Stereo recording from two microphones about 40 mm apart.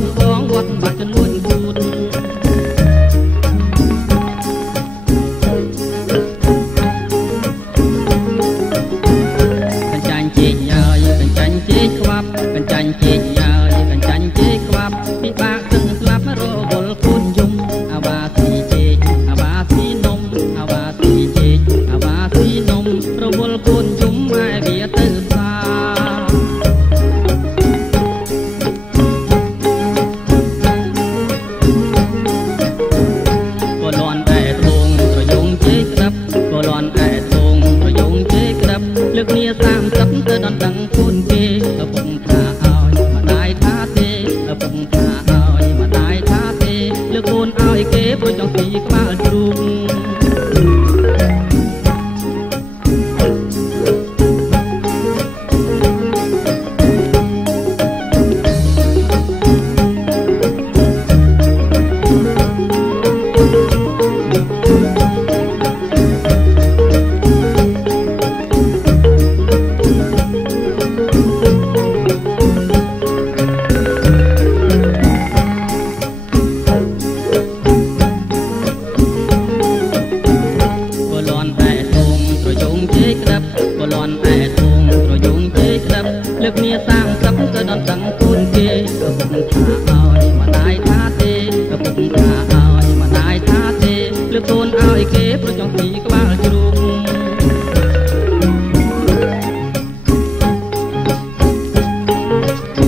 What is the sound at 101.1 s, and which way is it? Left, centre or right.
Music, centre.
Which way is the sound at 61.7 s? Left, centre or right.
Centre.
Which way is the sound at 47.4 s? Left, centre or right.
Left.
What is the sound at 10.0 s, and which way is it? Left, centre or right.
Music, left.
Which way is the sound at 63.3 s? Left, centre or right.
Centre.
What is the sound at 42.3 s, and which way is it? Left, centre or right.
Music, centre.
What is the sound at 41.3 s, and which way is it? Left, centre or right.
Music, left.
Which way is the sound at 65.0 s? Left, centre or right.
Centre.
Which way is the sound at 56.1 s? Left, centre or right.
Centre.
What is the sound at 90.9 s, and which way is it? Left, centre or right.
Music, centre.